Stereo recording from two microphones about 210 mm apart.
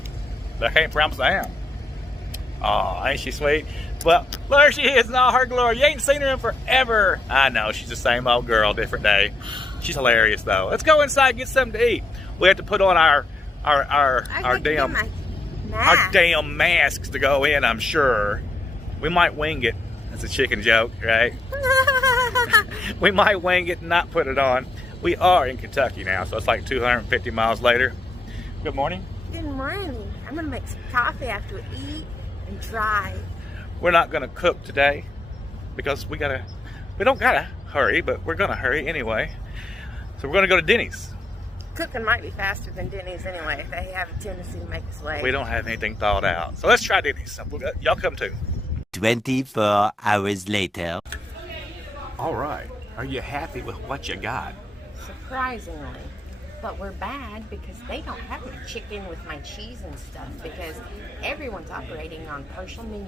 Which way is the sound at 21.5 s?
15° right (ahead or behind).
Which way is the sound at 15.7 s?
10° right (ahead or behind).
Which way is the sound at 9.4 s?
25° right (ahead or behind).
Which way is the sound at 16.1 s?
Centre (ahead or behind).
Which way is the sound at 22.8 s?
5° right (ahead or behind).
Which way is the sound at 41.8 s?
15° right (ahead or behind).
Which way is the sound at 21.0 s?
Centre (ahead or behind).